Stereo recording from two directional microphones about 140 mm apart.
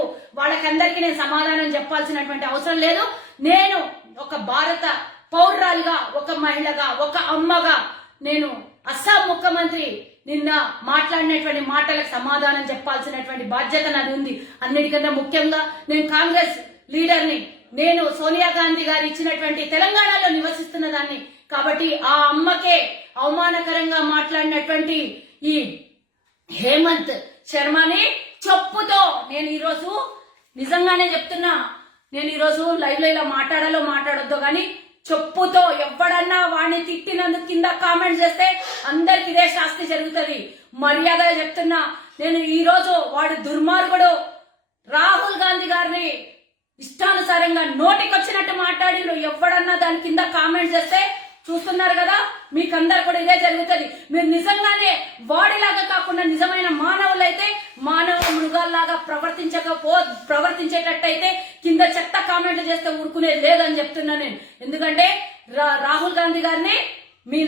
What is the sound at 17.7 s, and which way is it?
A woman's voice, 15° right (ahead or behind).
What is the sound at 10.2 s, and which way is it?
A woman's voice, 20° right (ahead or behind).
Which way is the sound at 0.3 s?
20° right (ahead or behind).